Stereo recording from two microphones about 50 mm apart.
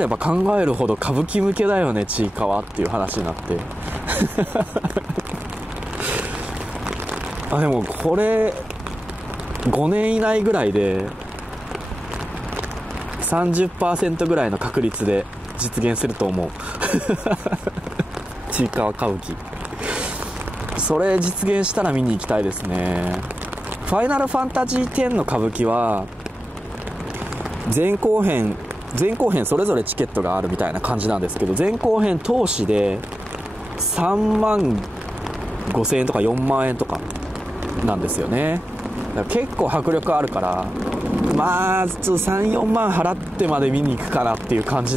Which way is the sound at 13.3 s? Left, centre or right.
Right.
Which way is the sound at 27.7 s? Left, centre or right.
Right.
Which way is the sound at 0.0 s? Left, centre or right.
Right.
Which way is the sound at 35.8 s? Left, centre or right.
Centre.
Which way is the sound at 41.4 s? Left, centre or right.
Right.